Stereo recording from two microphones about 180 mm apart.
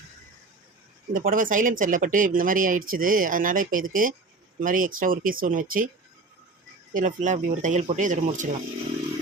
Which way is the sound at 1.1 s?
50° right (ahead or behind).